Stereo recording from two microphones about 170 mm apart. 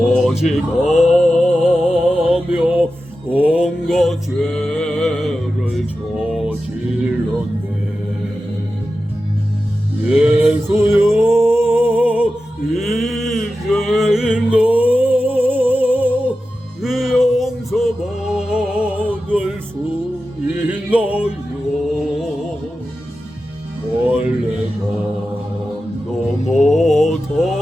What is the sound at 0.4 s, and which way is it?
Male singing, centre (ahead or behind).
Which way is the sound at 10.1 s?
10° right (ahead or behind).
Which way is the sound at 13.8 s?
Centre (ahead or behind).